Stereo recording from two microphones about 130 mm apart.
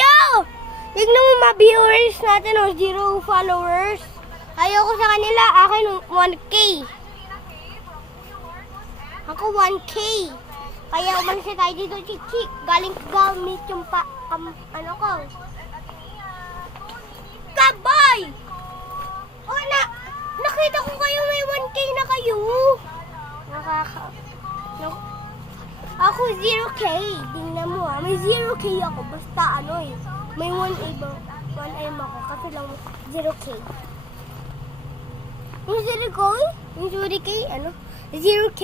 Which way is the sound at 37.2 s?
20° right (ahead or behind).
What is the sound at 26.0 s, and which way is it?
A child's voice, 15° right (ahead or behind).